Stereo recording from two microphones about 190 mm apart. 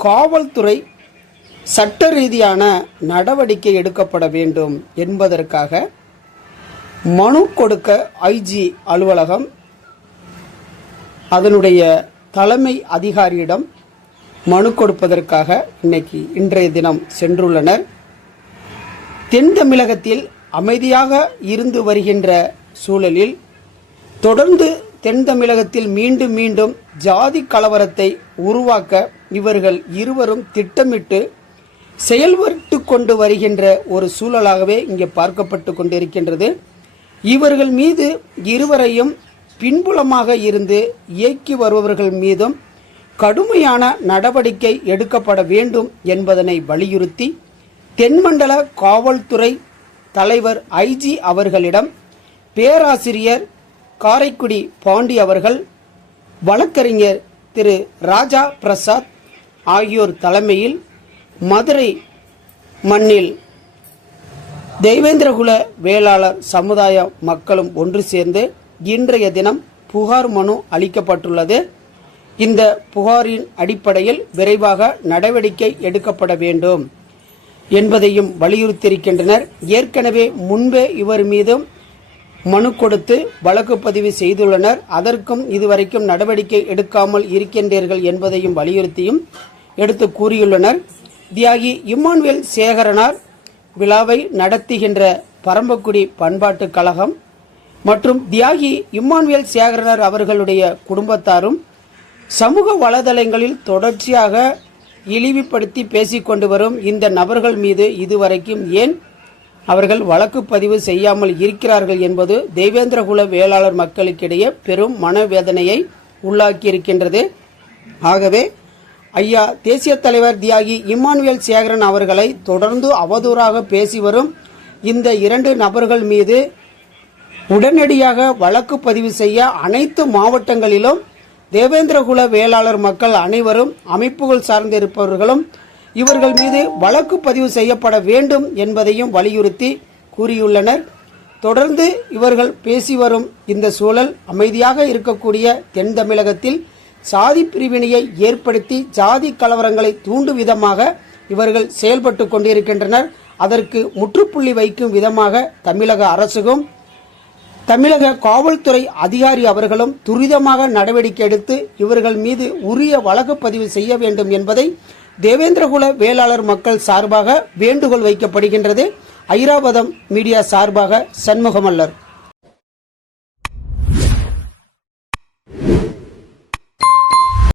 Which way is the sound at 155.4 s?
30° left (ahead or behind).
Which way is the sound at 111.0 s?
30° left (ahead or behind).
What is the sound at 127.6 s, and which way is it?
A man's voice, 35° left (ahead or behind).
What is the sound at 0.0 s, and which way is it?
A woman's voice, 30° left (ahead or behind).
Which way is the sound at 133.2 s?
30° left (ahead or behind).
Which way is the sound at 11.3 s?
30° left (ahead or behind).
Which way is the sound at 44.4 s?
30° left (ahead or behind).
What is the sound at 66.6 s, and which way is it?
Speech, 30° left (ahead or behind).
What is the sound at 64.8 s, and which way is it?
Speech, 30° left (ahead or behind).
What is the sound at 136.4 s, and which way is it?
A woman's voice, 30° left (ahead or behind).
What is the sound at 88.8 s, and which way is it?
Speech, 25° left (ahead or behind).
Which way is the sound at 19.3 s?
30° left (ahead or behind).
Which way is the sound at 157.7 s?
35° left (ahead or behind).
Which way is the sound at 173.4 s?
Centre (ahead or behind).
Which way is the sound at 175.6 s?
Centre (ahead or behind).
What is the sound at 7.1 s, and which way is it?
A woman's voice, 25° left (ahead or behind).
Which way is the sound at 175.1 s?
Centre (ahead or behind).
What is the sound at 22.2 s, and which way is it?
A woman's voice, 30° left (ahead or behind).